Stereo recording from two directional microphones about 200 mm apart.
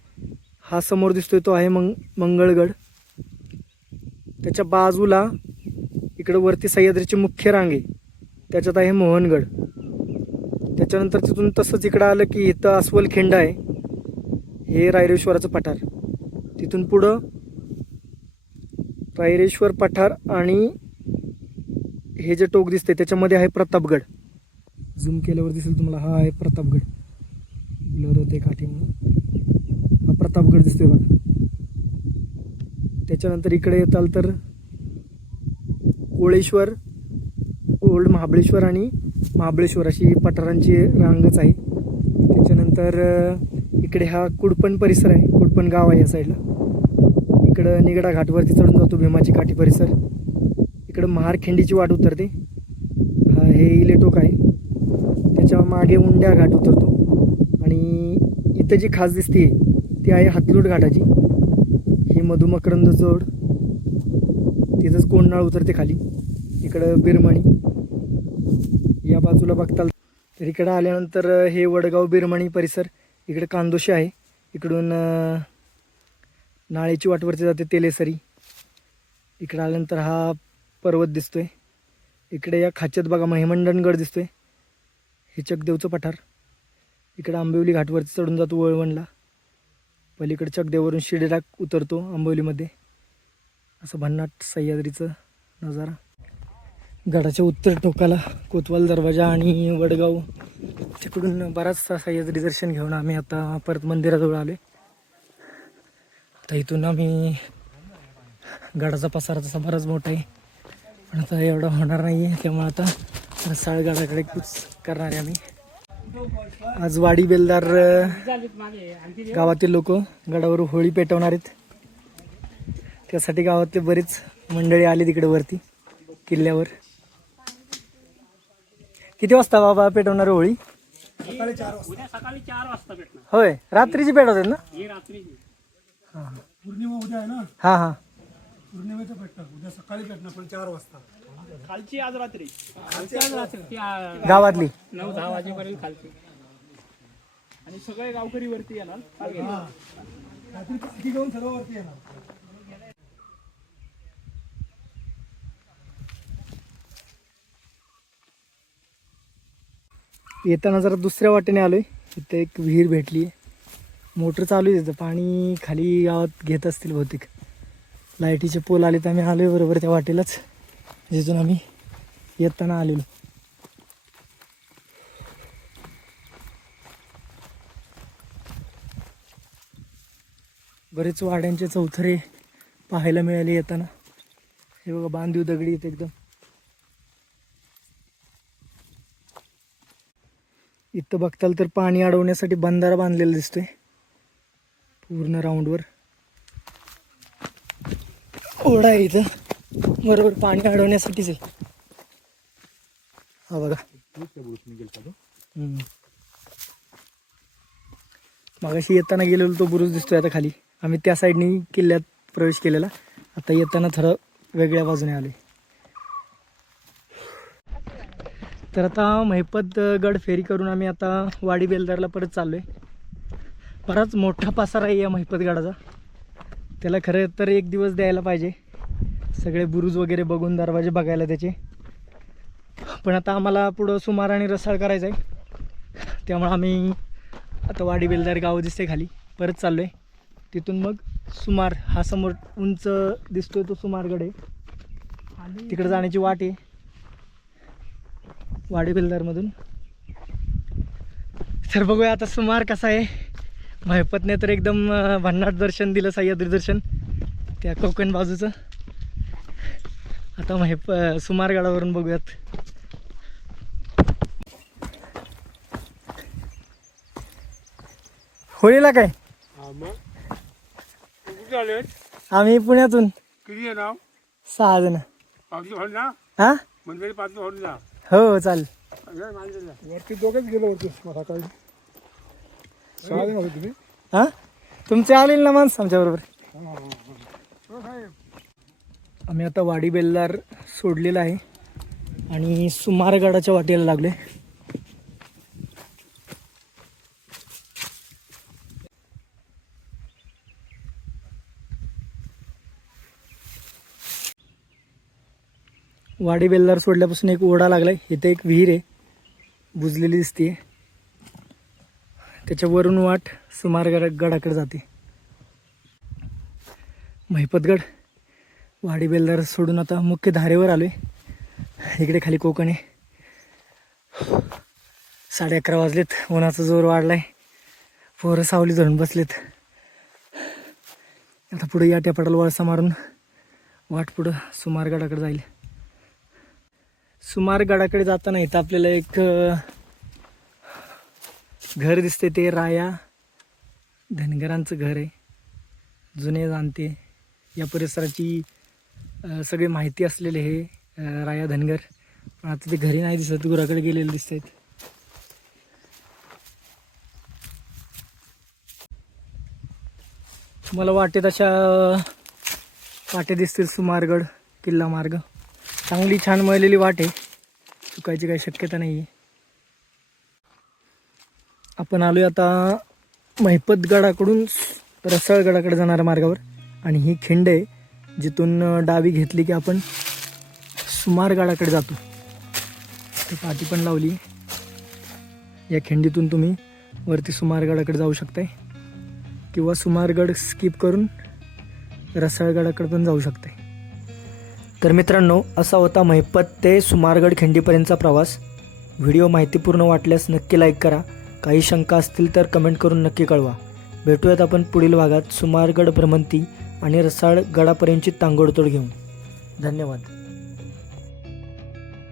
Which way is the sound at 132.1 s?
15° right (ahead or behind).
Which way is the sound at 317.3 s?
5° right (ahead or behind).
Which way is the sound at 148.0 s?
30° left (ahead or behind).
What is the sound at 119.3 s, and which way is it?
Speech, 15° right (ahead or behind).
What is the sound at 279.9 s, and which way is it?
Speech, 50° right (ahead or behind).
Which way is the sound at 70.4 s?
5° right (ahead or behind).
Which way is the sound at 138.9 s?
10° left (ahead or behind).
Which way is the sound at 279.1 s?
5° left (ahead or behind).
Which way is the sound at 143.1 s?
10° left (ahead or behind).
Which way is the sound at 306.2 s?
Centre (ahead or behind).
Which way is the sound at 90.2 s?
5° right (ahead or behind).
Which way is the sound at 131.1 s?
25° left (ahead or behind).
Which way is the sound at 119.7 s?
30° right (ahead or behind).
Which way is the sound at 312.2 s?
10° right (ahead or behind).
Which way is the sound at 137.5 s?
5° right (ahead or behind).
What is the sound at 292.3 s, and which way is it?
Speech, 35° right (ahead or behind).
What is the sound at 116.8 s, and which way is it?
Speech, 20° right (ahead or behind).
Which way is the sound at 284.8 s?
5° right (ahead or behind).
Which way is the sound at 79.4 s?
5° right (ahead or behind).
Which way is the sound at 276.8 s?
5° left (ahead or behind).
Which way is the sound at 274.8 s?
15° right (ahead or behind).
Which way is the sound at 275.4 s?
5° left (ahead or behind).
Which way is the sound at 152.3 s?
15° left (ahead or behind).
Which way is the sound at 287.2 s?
Centre (ahead or behind).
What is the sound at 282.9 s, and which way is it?
Speech, 20° right (ahead or behind).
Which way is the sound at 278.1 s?
15° right (ahead or behind).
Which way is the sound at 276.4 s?
15° right (ahead or behind).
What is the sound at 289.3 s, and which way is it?
Speech, 5° right (ahead or behind).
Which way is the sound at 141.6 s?
35° right (ahead or behind).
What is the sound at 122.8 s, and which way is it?
Speech, 5° right (ahead or behind).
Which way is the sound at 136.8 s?
15° left (ahead or behind).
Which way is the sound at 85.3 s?
5° right (ahead or behind).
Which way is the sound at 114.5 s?
10° right (ahead or behind).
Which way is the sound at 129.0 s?
10° right (ahead or behind).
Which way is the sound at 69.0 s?
10° right (ahead or behind).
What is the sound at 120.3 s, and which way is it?
Speech, 10° right (ahead or behind).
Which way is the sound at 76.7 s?
5° right (ahead or behind).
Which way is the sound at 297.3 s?
Centre (ahead or behind).